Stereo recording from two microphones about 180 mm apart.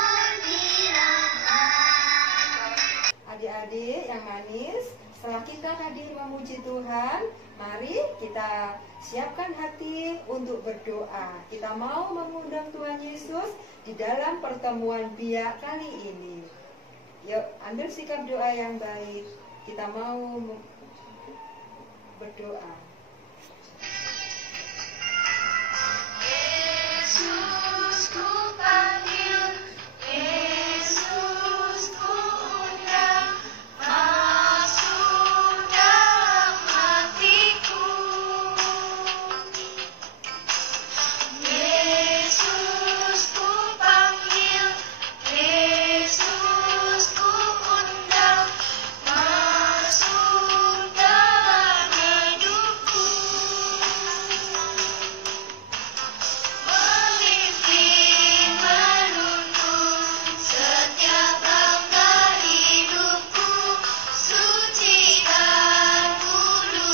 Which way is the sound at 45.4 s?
65° right (ahead or behind).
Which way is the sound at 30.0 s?
60° right (ahead or behind).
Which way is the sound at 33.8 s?
65° right (ahead or behind).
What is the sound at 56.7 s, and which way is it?
Music, 60° right (ahead or behind).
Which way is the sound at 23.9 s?
50° right (ahead or behind).